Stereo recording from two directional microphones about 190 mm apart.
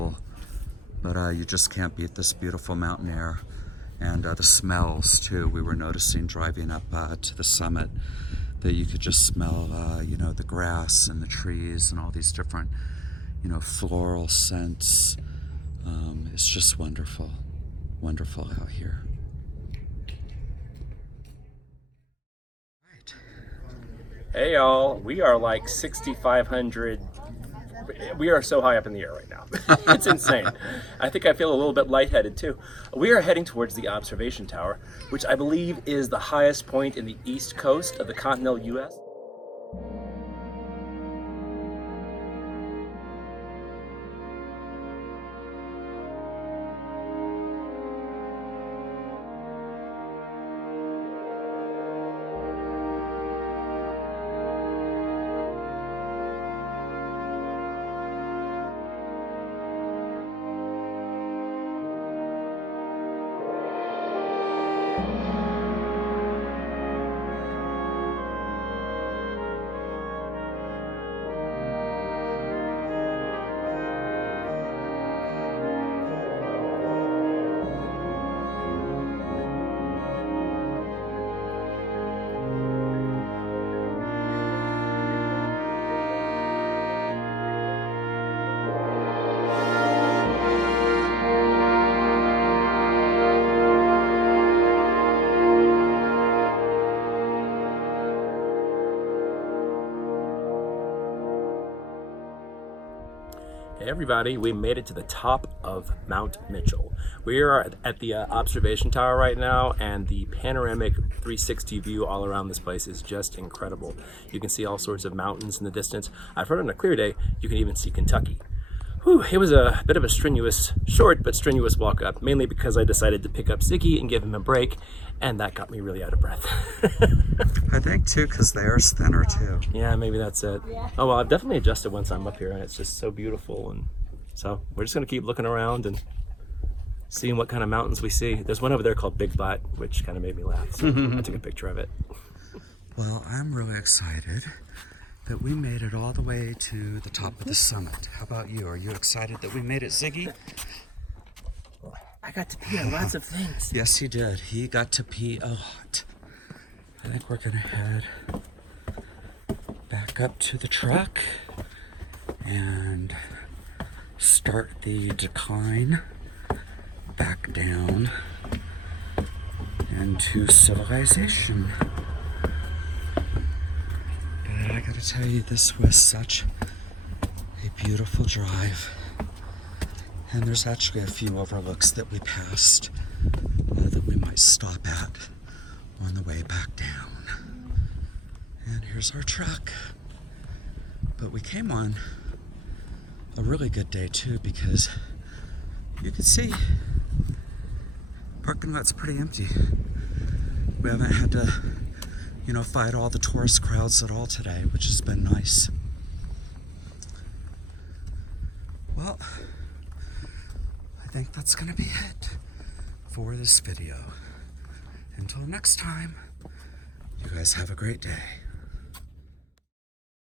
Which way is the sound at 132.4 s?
5° left (ahead or behind).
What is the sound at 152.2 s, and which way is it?
Speech, 10° right (ahead or behind).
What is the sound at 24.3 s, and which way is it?
Speech, 5° left (ahead or behind).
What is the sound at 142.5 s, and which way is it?
Speech, 15° left (ahead or behind).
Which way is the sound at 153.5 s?
15° left (ahead or behind).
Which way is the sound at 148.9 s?
5° left (ahead or behind).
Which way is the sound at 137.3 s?
10° left (ahead or behind).